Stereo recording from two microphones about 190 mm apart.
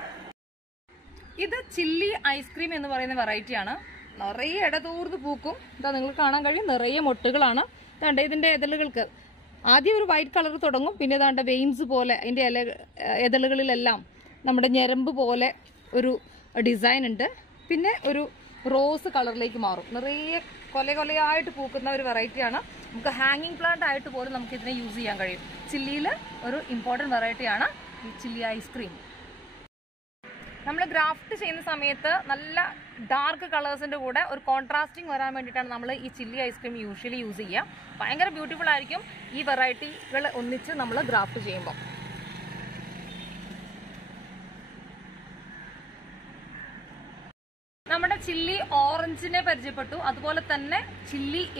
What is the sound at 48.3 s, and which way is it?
A woman's voice, 5° left (ahead or behind).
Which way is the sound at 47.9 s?
5° left (ahead or behind).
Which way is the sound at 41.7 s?
60° right (ahead or behind).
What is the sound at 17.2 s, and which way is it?
A woman's voice, 45° left (ahead or behind).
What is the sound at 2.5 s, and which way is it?
A woman's voice, 10° left (ahead or behind).